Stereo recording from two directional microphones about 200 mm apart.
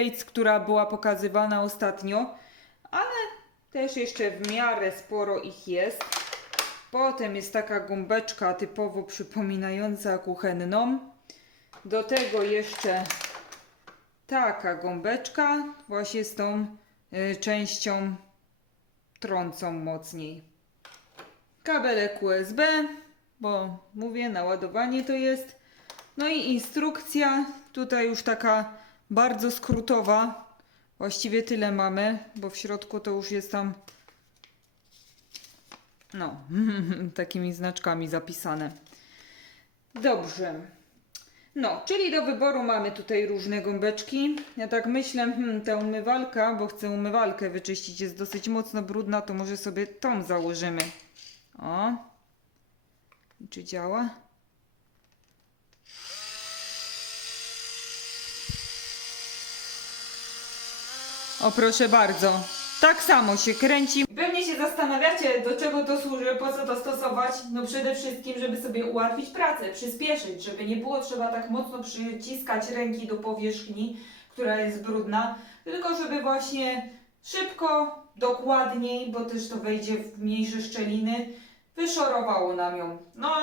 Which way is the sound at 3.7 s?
45° left (ahead or behind).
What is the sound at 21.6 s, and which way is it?
A woman's voice, 55° left (ahead or behind).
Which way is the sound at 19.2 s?
50° left (ahead or behind).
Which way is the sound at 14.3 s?
45° left (ahead or behind).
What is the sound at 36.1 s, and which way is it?
A woman's voice, 65° left (ahead or behind).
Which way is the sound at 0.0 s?
65° left (ahead or behind).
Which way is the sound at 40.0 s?
55° left (ahead or behind).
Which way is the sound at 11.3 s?
45° left (ahead or behind).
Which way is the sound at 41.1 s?
50° left (ahead or behind).